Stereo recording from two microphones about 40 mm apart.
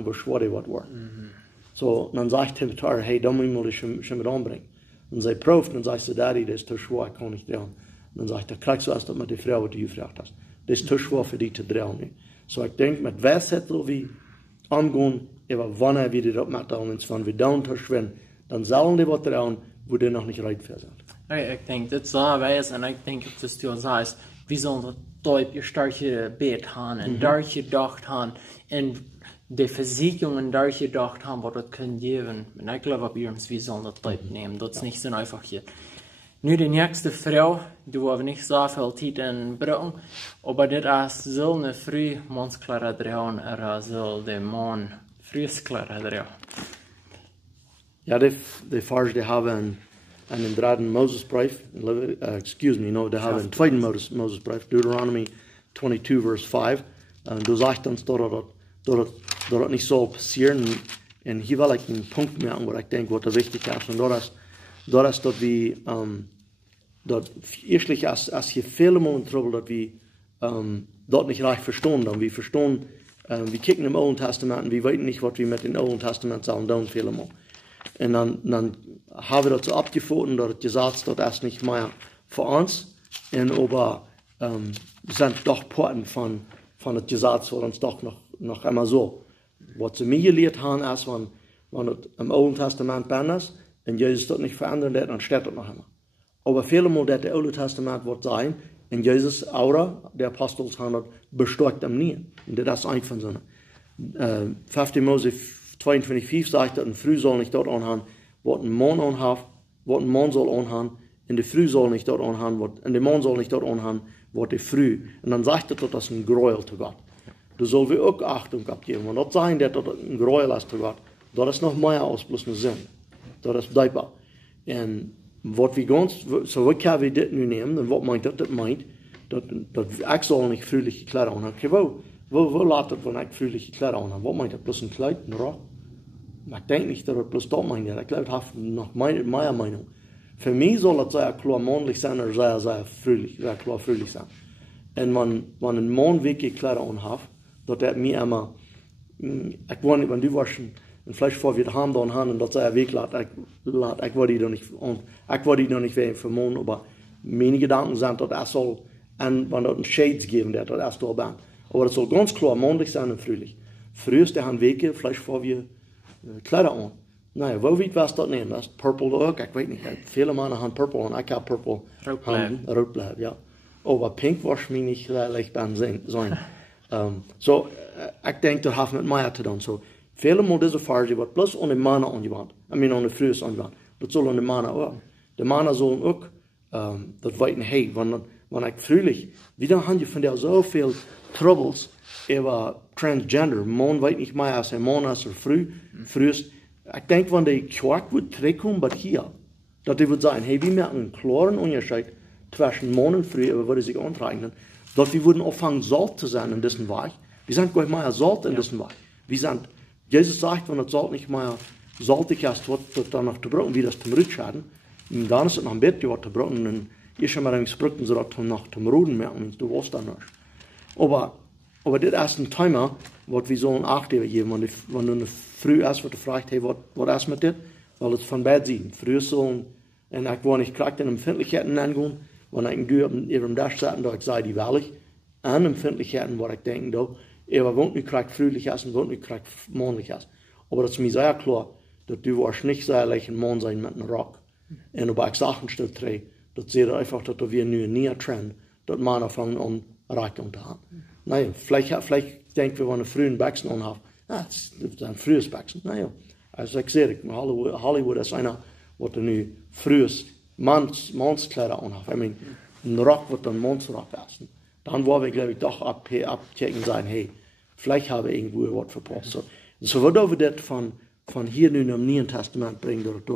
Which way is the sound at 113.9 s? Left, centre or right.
Left.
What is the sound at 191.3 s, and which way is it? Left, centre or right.
Speech, left.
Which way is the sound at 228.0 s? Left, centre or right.
Left.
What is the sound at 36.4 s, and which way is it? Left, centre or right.
Speech, right.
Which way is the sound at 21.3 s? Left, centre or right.
Right.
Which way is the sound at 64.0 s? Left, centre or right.
Left.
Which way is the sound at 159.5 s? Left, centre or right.
Left.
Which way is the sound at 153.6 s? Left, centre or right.
Left.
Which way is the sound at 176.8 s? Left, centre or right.
Left.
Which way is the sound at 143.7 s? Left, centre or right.
Left.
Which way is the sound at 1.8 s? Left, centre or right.
Left.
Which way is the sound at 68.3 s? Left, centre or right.
Left.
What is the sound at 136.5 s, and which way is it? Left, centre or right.
Speech, left.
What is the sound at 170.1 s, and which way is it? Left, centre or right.
Speech, left.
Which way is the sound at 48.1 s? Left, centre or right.
Left.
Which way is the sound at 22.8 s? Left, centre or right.
Right.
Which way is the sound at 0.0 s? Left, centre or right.
Left.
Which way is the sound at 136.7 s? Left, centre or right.
Left.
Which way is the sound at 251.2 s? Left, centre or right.
Left.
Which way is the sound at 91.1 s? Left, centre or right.
Left.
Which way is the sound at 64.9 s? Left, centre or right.
Left.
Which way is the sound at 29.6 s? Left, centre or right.
Right.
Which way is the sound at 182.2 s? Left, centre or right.
Left.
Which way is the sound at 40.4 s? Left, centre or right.
Right.